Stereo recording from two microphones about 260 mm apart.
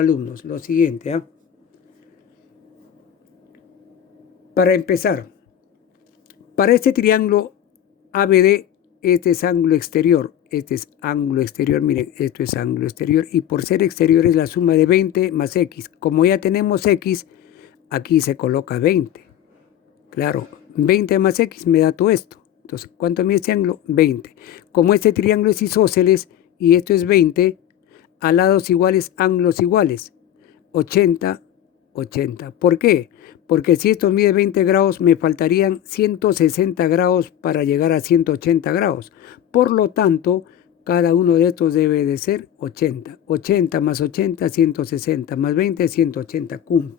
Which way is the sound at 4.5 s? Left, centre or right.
Left.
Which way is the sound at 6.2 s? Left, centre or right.
Left.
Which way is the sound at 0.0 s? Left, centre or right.
Left.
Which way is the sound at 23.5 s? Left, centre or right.
Left.